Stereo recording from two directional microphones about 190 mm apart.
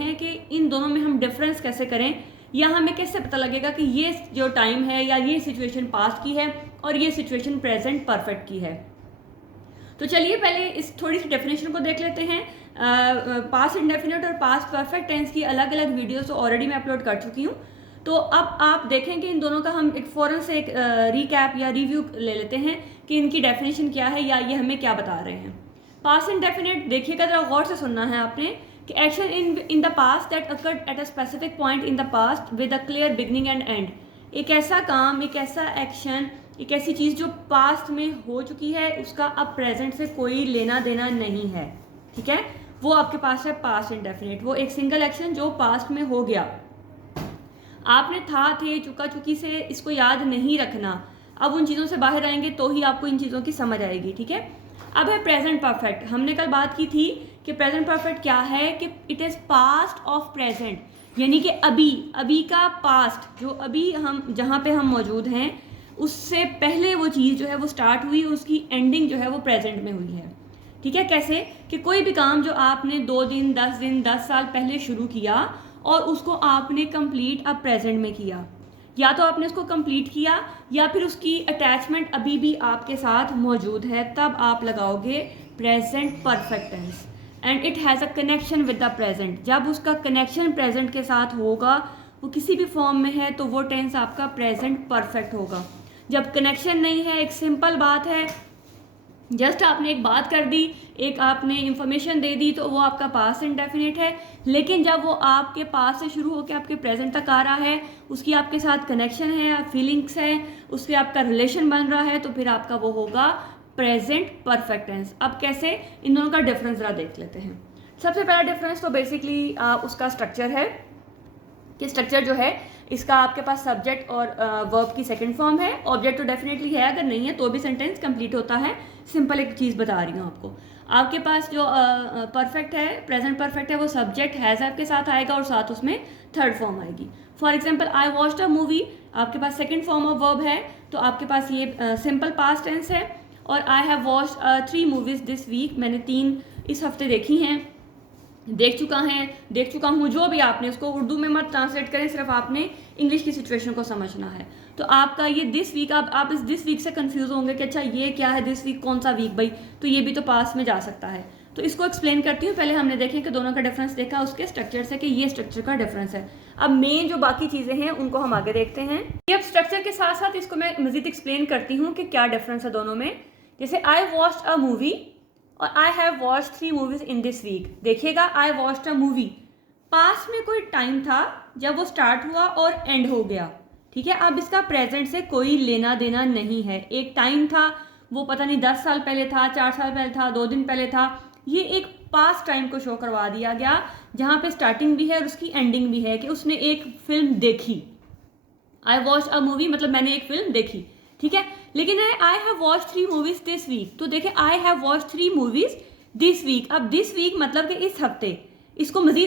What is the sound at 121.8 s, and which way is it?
A woman's voice, 20° right (ahead or behind).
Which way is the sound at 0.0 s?
30° right (ahead or behind).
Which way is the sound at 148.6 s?
25° right (ahead or behind).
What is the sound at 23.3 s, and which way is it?
A woman's voice, 30° right (ahead or behind).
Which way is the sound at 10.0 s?
25° right (ahead or behind).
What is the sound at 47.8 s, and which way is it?
A woman's voice, 25° right (ahead or behind).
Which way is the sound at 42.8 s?
25° right (ahead or behind).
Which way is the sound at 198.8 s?
25° right (ahead or behind).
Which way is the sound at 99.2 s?
30° right (ahead or behind).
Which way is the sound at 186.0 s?
20° right (ahead or behind).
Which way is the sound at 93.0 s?
25° right (ahead or behind).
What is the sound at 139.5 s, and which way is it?
A woman's voice, 30° right (ahead or behind).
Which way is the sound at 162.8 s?
25° right (ahead or behind).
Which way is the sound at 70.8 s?
25° right (ahead or behind).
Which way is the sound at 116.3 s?
25° right (ahead or behind).